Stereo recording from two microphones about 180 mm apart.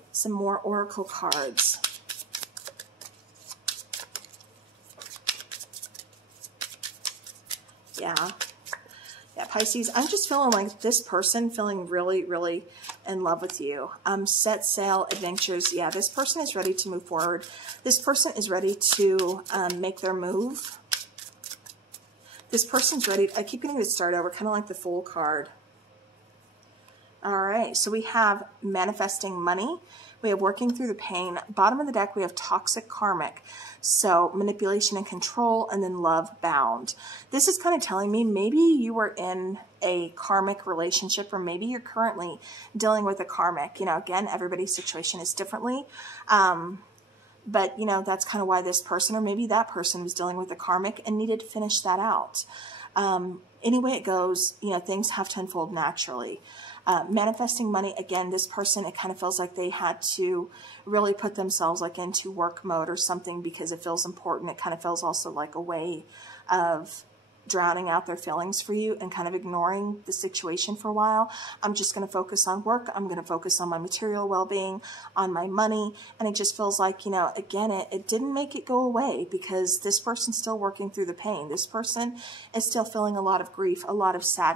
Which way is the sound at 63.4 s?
25° right (ahead or behind).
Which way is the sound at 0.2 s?
25° right (ahead or behind).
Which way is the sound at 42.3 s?
20° right (ahead or behind).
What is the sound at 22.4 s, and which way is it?
Speech, 30° right (ahead or behind).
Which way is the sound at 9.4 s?
30° right (ahead or behind).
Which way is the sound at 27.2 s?
25° right (ahead or behind).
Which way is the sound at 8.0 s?
30° right (ahead or behind).